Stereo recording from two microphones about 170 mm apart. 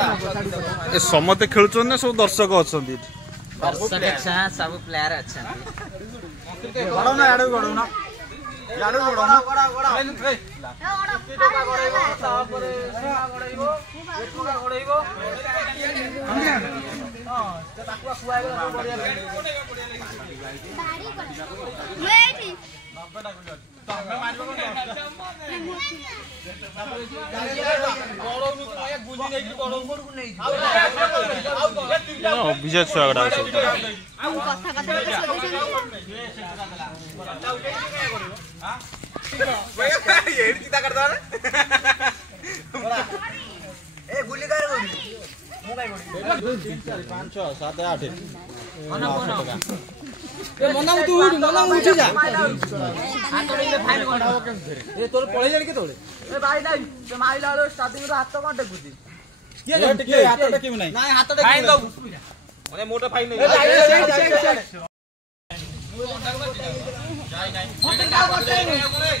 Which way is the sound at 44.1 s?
Centre (ahead or behind).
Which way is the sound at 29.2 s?
Centre (ahead or behind).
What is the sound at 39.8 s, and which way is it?
Speech, 10° left (ahead or behind).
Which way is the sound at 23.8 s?
Centre (ahead or behind).